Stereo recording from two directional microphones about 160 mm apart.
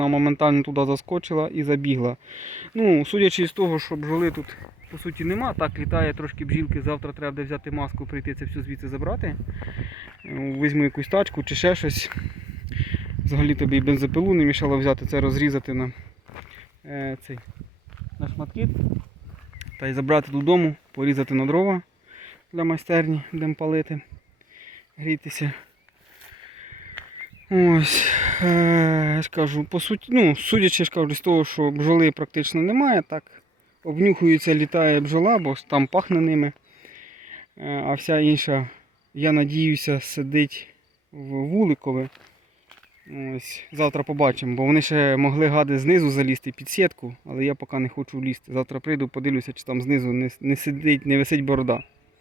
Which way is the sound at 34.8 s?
65° right (ahead or behind).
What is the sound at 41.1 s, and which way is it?
Speech, 35° right (ahead or behind).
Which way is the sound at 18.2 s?
40° right (ahead or behind).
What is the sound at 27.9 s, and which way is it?
Speech, 50° right (ahead or behind).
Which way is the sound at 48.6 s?
40° right (ahead or behind).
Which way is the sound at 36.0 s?
55° right (ahead or behind).